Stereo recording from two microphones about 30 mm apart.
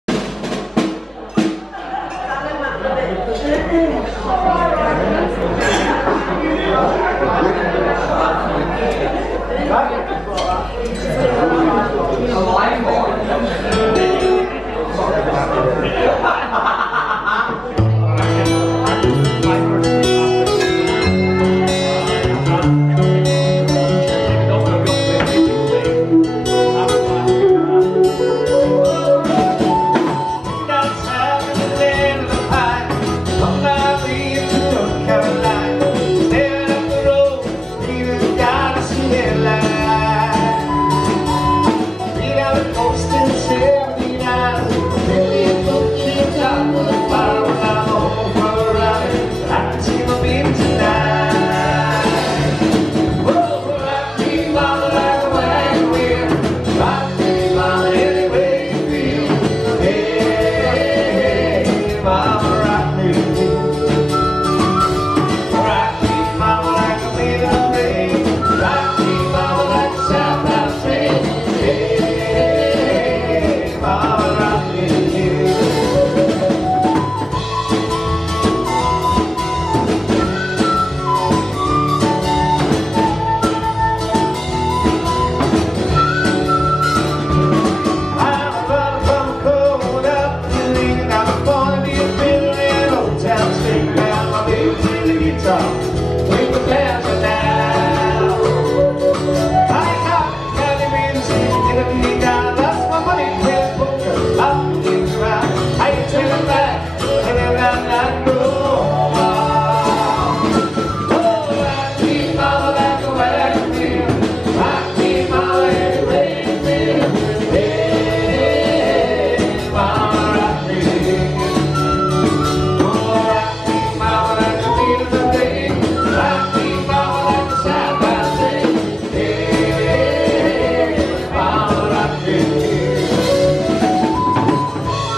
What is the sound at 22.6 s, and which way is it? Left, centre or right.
Music, centre.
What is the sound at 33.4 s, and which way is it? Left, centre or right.
Music, centre.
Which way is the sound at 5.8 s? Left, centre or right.
Centre.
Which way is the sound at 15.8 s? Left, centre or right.
Centre.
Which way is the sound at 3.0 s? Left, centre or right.
Centre.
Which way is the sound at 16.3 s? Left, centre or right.
Centre.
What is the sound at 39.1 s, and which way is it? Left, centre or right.
Music, centre.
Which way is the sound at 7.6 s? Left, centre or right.
Centre.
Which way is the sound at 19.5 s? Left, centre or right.
Centre.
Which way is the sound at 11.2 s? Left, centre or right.
Centre.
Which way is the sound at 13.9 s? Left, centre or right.
Centre.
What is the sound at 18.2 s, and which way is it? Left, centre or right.
Music, centre.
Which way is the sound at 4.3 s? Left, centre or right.
Centre.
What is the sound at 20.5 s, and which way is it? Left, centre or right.
Music, centre.